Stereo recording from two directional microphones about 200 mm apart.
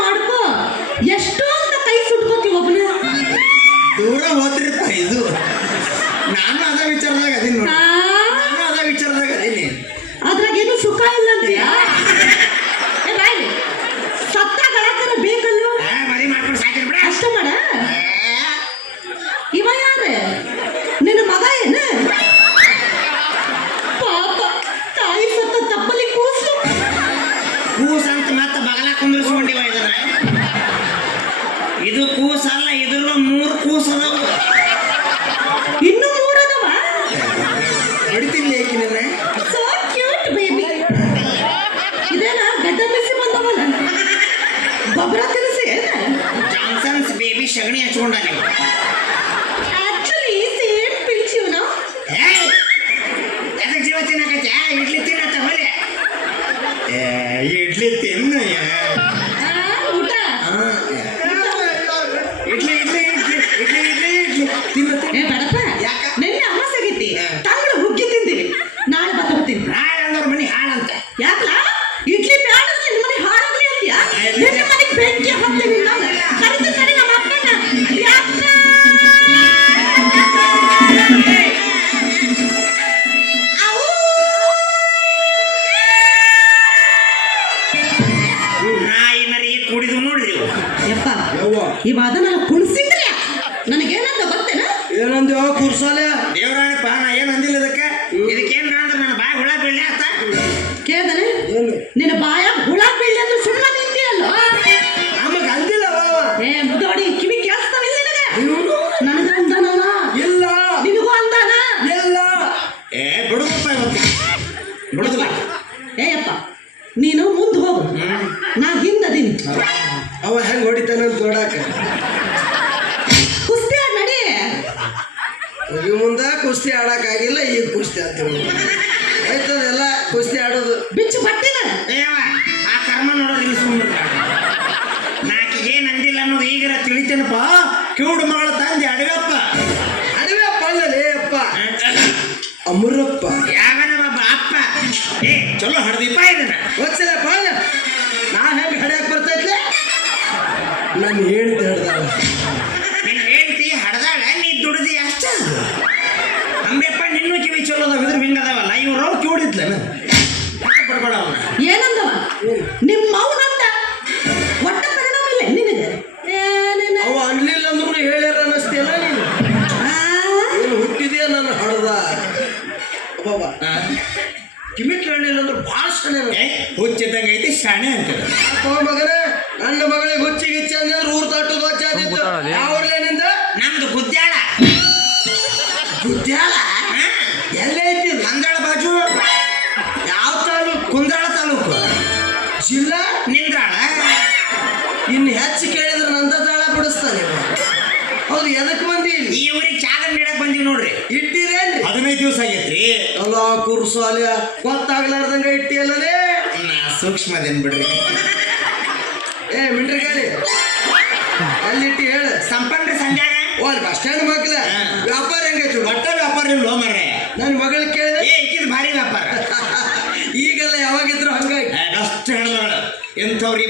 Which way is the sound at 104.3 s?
60° right (ahead or behind).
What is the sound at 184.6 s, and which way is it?
Music, 60° right (ahead or behind).